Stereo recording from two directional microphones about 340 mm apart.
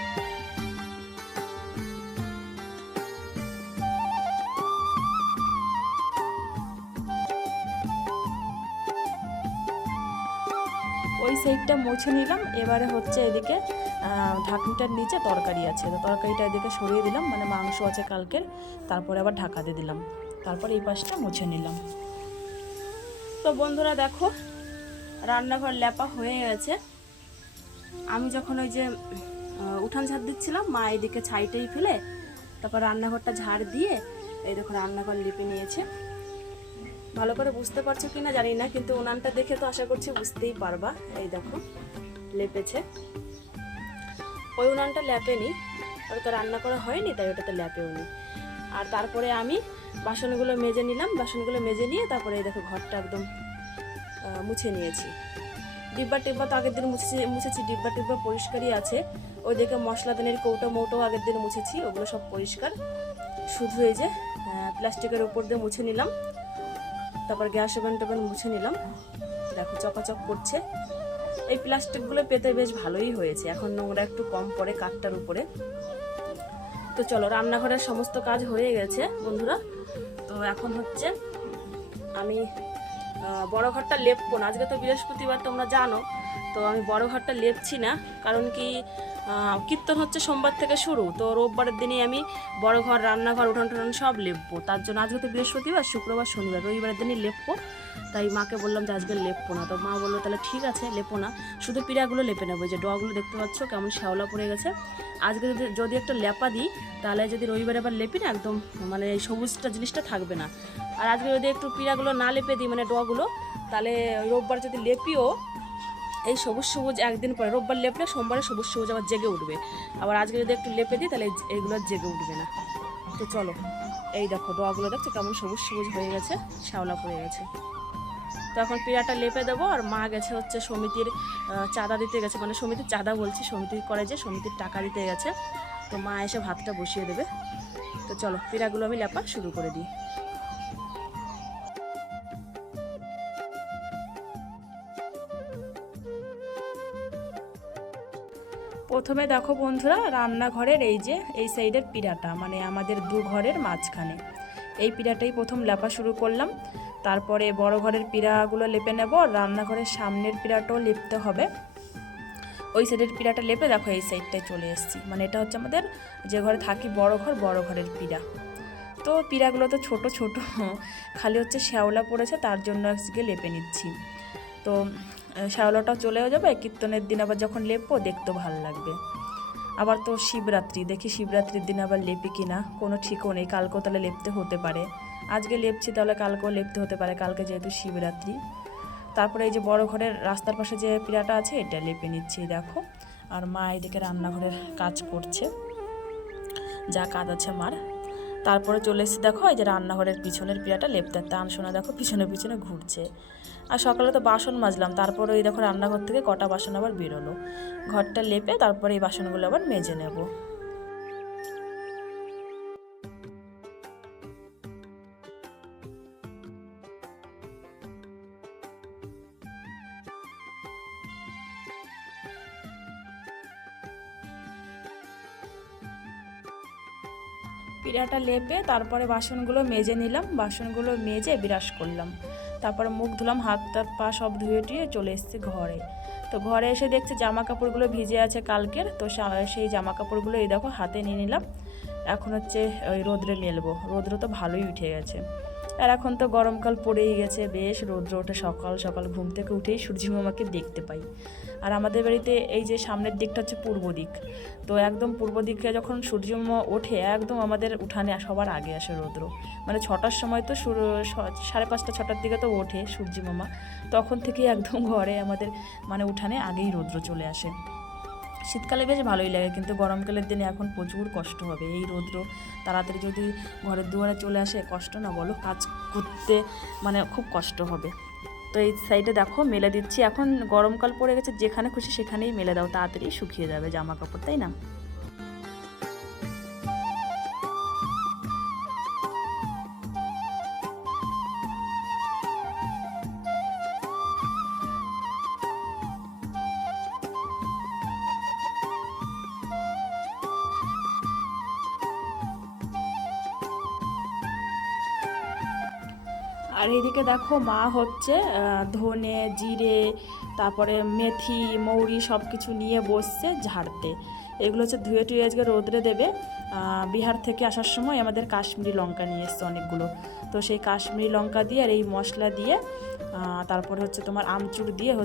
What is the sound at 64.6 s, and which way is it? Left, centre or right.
Music, centre.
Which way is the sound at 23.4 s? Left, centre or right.
Centre.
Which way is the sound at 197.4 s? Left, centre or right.
Centre.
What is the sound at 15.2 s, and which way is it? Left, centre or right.
Speech, centre.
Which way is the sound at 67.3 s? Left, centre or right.
Centre.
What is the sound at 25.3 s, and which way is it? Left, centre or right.
A woman's voice, centre.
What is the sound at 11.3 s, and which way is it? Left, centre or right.
Speech, centre.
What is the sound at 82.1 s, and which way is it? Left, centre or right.
Speech, centre.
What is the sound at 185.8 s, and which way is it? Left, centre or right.
A man's voice, centre.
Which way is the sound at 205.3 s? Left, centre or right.
Left.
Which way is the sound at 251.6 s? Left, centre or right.
Centre.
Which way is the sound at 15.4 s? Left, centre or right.
Centre.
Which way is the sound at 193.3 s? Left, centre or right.
Centre.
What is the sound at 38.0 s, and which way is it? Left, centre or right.
A woman's voice, centre.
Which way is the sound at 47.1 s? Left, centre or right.
Centre.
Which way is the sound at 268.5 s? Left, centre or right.
Centre.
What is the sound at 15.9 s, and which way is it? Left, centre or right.
Speech, centre.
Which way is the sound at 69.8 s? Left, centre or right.
Centre.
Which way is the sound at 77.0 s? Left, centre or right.
Centre.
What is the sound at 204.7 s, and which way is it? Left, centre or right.
Speech, centre.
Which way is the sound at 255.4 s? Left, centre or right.
Centre.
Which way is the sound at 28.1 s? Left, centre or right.
Centre.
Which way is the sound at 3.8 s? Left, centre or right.
Centre.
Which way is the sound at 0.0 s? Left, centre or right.
Centre.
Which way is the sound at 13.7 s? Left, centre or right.
Centre.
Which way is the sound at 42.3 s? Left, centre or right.
Centre.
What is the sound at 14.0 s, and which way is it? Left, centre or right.
Speech, centre.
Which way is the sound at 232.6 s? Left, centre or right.
Centre.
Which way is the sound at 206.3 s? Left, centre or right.
Centre.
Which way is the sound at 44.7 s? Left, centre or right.
Centre.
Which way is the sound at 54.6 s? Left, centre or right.
Centre.